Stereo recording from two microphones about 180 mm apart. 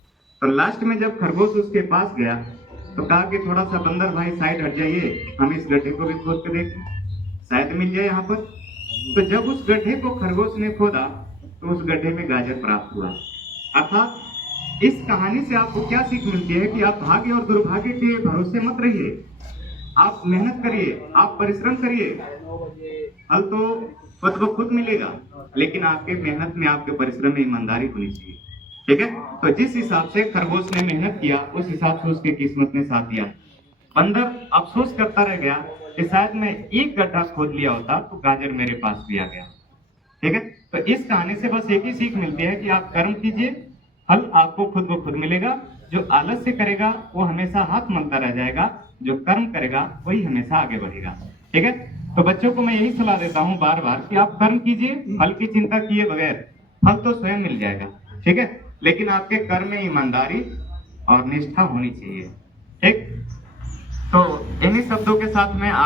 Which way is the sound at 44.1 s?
40° right (ahead or behind).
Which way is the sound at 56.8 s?
60° right (ahead or behind).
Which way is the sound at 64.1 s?
25° right (ahead or behind).